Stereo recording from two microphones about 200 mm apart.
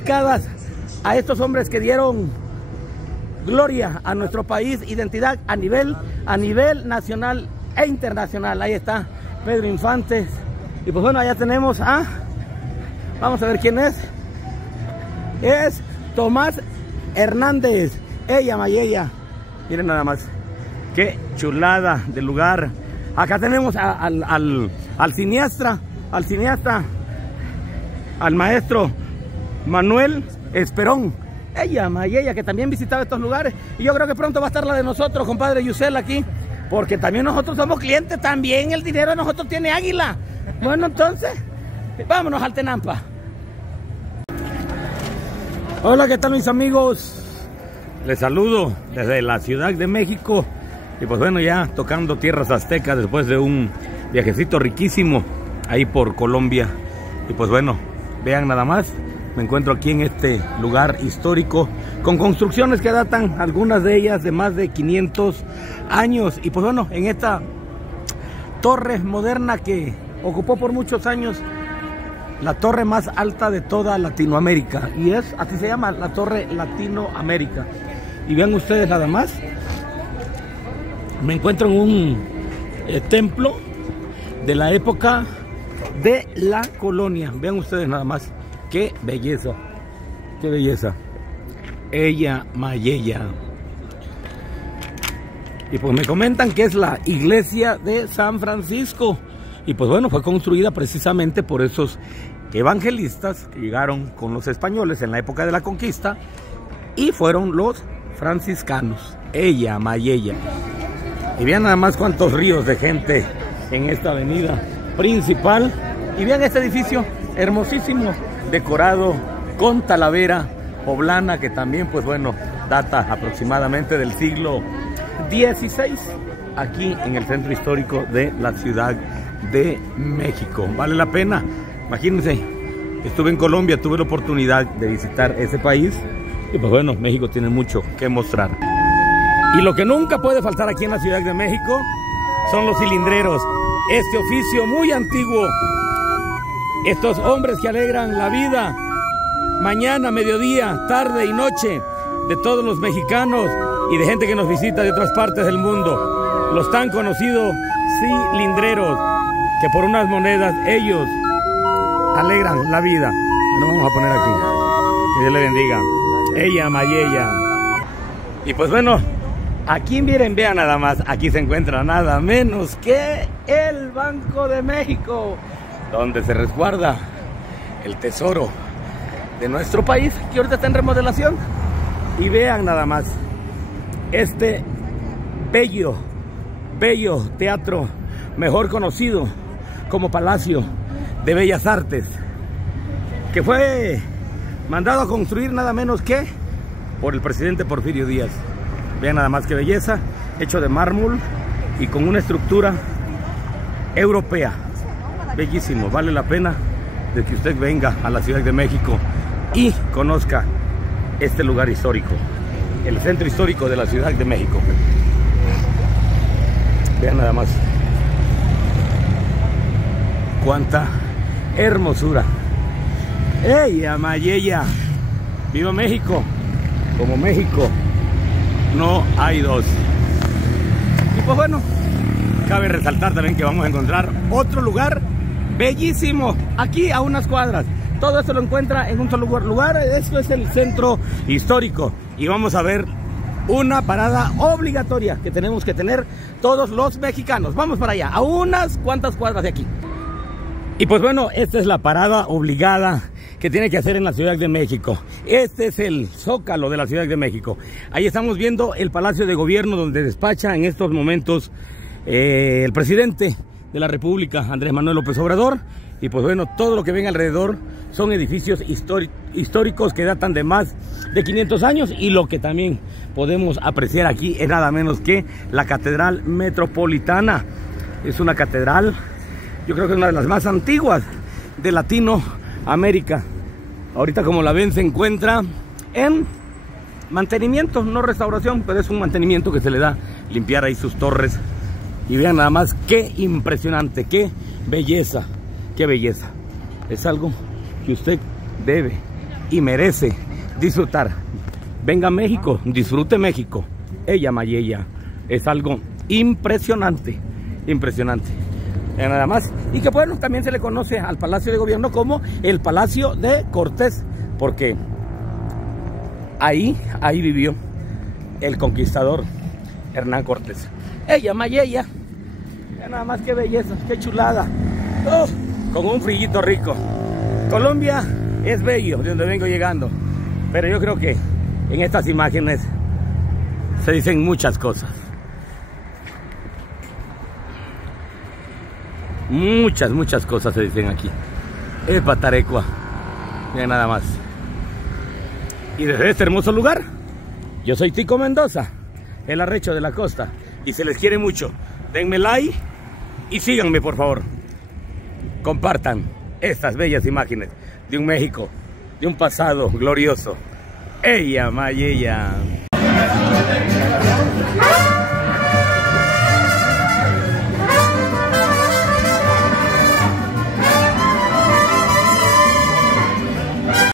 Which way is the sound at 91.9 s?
5° left (ahead or behind).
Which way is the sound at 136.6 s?
30° left (ahead or behind).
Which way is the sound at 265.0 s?
5° left (ahead or behind).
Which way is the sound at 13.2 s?
10° left (ahead or behind).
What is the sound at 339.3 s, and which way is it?
Speech, 5° left (ahead or behind).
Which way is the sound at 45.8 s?
20° left (ahead or behind).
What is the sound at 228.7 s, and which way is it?
Speech, centre (ahead or behind).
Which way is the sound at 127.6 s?
5° right (ahead or behind).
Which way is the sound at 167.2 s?
15° right (ahead or behind).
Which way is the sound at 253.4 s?
Centre (ahead or behind).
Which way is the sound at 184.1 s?
10° left (ahead or behind).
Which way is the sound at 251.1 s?
15° left (ahead or behind).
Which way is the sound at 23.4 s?
10° left (ahead or behind).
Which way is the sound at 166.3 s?
5° right (ahead or behind).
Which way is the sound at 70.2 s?
10° left (ahead or behind).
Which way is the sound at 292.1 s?
10° left (ahead or behind).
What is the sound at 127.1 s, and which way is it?
A man's voice, 10° left (ahead or behind).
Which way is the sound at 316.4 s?
10° left (ahead or behind).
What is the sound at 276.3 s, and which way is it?
Speech, 15° left (ahead or behind).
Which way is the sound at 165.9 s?
25° right (ahead or behind).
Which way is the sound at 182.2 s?
10° left (ahead or behind).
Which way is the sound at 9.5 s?
15° left (ahead or behind).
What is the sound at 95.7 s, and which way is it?
Speech, 5° left (ahead or behind).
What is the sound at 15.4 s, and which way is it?
A man's voice, 15° left (ahead or behind).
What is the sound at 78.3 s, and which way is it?
A man's voice, 35° left (ahead or behind).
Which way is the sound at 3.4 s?
15° left (ahead or behind).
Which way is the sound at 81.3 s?
25° left (ahead or behind).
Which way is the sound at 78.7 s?
20° left (ahead or behind).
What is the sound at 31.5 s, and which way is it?
Speech, 10° right (ahead or behind).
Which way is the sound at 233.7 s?
Centre (ahead or behind).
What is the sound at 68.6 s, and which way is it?
Speech, centre (ahead or behind).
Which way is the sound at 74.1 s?
10° left (ahead or behind).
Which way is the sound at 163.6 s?
15° right (ahead or behind).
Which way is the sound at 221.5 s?
15° left (ahead or behind).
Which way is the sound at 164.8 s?
10° right (ahead or behind).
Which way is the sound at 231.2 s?
Centre (ahead or behind).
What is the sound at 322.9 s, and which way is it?
Speech, 10° left (ahead or behind).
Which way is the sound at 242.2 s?
Centre (ahead or behind).